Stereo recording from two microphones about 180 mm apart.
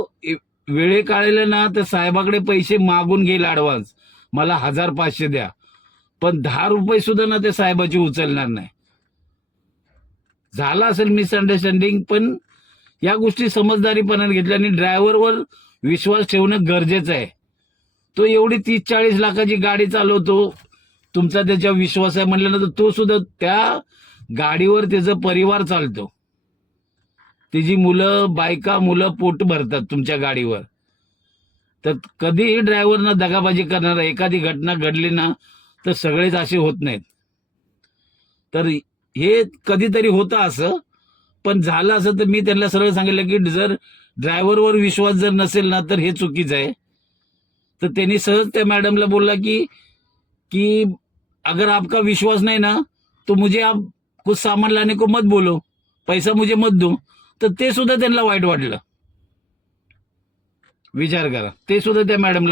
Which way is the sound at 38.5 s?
65° left (ahead or behind).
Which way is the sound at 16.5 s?
60° left (ahead or behind).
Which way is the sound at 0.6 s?
65° left (ahead or behind).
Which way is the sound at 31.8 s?
65° left (ahead or behind).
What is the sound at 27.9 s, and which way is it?
Speech, 65° left (ahead or behind).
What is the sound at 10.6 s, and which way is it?
A man's voice, 65° left (ahead or behind).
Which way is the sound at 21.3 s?
65° left (ahead or behind).